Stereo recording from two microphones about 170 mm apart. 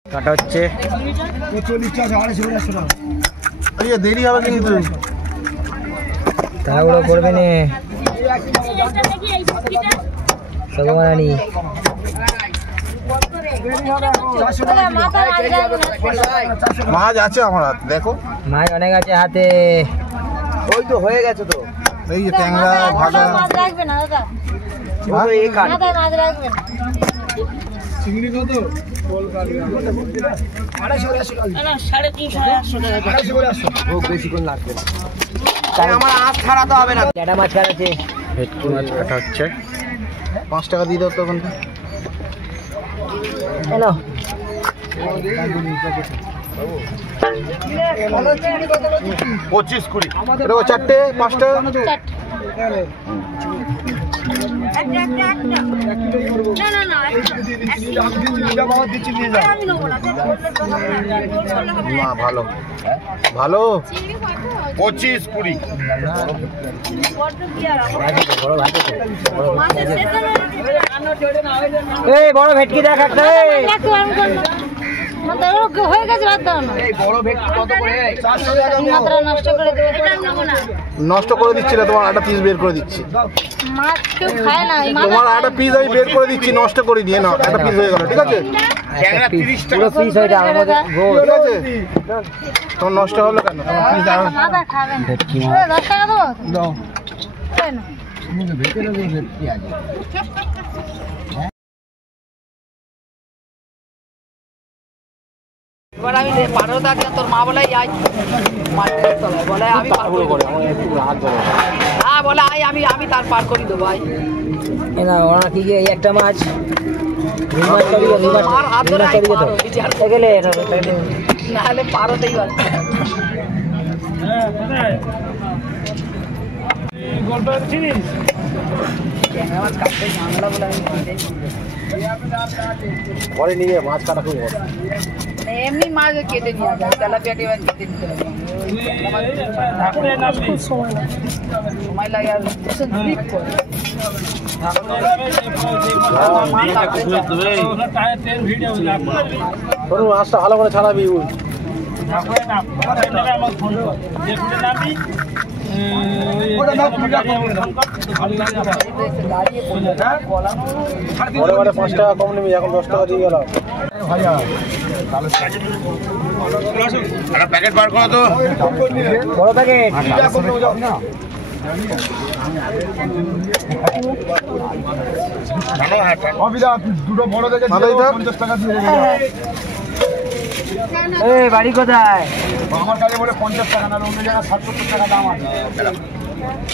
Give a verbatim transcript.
কাটা হচ্ছে দেরি হবে কিন্তু তাড়াহুড়ো করবে না সগমানি মাছ আছে আমার হাতে দেখো মাছ অনেক আছে হাতে ওই তো হয়ে গেছে তো এই যে ট্যাংরা ভাজা মাছ রাখবে না দাদা ও এই কাট মাথায় মাছ রাখবে চিংড়ি কত বল কাটি আড়াইশো না সাড়ে তিনশো আড়াইশো করে আসো ও বেশি কোন লাগবে তাই আমার আঁশ ছাড়াতে হবে না জ্যাঠা মাছ কাটাচ্ছে ভেটকি মাছ কাটা হচ্ছে পাঁচ টাকা দিয়ে দাও তখন হ্যালো পঁচিশ কুড়ি চারটে পাঁচটা ভালো ভালো পঁচিশ কুড়ি এই বড় ভেটকি দেখ একটা হয়ে গেছে নষ্ট করে দিচ্ছি না তোমার একটা পিস বের করে দিচ্ছি তোমার একটা পিস আমি বের করে দিচ্ছি নষ্ট করে দিয়ে না একটা পিস হয়ে গেল ঠিক আছে তোমার নষ্ট হলো কেন এবার আমি পারো থাকলে তোর মা বলে আই বলে আমি হ্যাঁ বলে আই আমি আমি তার পার করে দেবো ভাই না ওরা কি একটা মাছ নাহলে পারোতেই পারে পরে নিয়ে মাছ কাটা খুব এমনি মাছ কেটে নিয়ে যায় তেলাপিয়া টি কেটে নিতে হবে সময় লাগে আর স্লিপ করে মাছটা ভালো করে ছাড়াবি পাঁচ টাকা কম নেবি এখন দশ টাকা দিয়ে গেলাম প্যাকেট বার করো তো বড় প্যাকেট দুটো বড় দেখে পঞ্চাশ টাকা দিয়ে এই বাড়ি কোথায় আমার কাছে বলে পঞ্চাশ টাকা না অন্য জায়গায় ষাট সত্তর টাকা দাম আছে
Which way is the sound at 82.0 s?
25° left (ahead or behind).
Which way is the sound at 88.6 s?
85° left.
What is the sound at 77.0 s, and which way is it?
Speech, 75° left (ahead or behind).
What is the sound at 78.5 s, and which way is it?
Speech, 35° left (ahead or behind).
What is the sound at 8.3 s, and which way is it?
Speech, 80° left.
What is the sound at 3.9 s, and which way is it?
Speech, 15° left (ahead or behind).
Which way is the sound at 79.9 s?
90° left.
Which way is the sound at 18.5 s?
50° right (ahead or behind).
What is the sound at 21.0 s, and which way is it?
Speech, 15° right (ahead or behind).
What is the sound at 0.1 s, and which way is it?
Speech, centre (ahead or behind).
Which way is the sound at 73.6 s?
30° left (ahead or behind).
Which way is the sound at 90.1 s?
25° right (ahead or behind).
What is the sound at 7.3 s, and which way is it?
Speech, 50° right (ahead or behind).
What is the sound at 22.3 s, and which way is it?
Speech, 45° left (ahead or behind).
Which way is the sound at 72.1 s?
30° right (ahead or behind).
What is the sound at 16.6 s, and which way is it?
Speech, 10° left (ahead or behind).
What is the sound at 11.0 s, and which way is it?
Speech, 60° right (ahead or behind).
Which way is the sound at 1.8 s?
80° left.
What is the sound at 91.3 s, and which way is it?
Speech, 30° left (ahead or behind).